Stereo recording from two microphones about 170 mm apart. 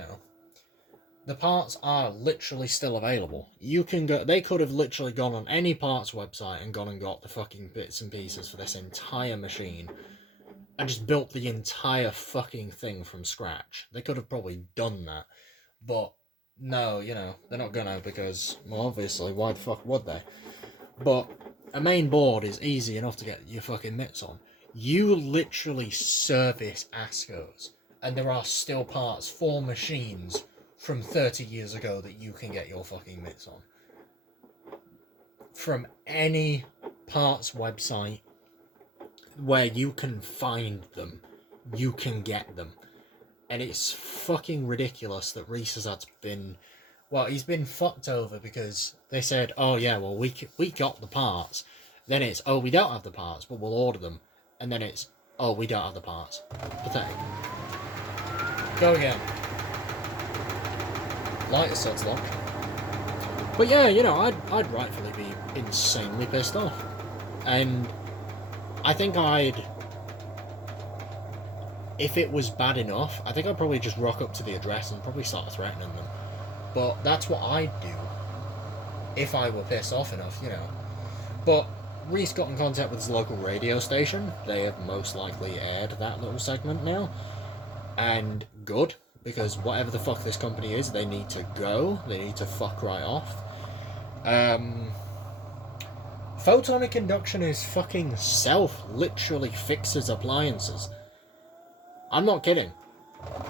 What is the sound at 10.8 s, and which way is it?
Speech, 35° left (ahead or behind).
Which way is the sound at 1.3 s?
70° left (ahead or behind).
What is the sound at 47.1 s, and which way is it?
Speech, 65° left (ahead or behind).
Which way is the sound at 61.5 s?
70° left (ahead or behind).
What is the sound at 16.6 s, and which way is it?
Speech, 70° left (ahead or behind).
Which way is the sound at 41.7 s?
35° left (ahead or behind).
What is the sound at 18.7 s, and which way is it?
Speech, 35° left (ahead or behind).